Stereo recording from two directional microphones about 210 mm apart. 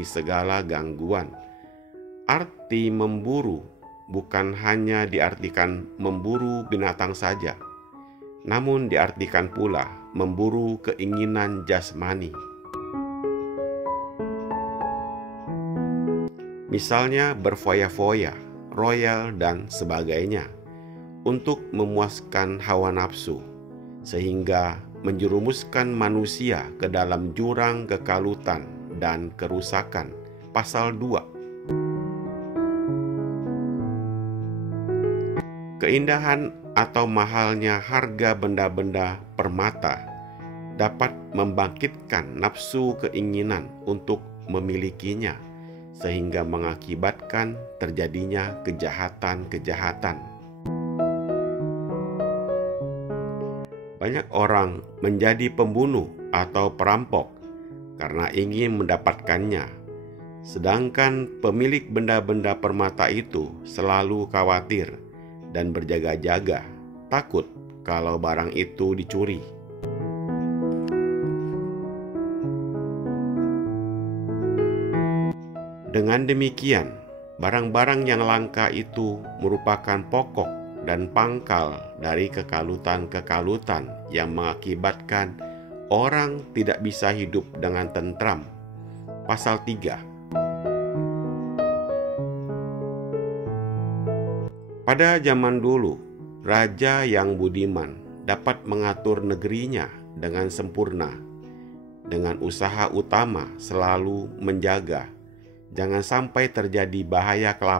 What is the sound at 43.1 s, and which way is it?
Speech, 25° right (ahead or behind).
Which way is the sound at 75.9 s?
25° right (ahead or behind).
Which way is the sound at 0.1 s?
25° right (ahead or behind).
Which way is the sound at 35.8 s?
25° right (ahead or behind).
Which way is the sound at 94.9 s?
25° right (ahead or behind).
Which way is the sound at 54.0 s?
25° right (ahead or behind).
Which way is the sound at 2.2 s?
25° right (ahead or behind).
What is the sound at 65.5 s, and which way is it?
Speech, 25° right (ahead or behind).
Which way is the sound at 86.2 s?
25° right (ahead or behind).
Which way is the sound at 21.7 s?
20° right (ahead or behind).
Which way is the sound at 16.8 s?
25° right (ahead or behind).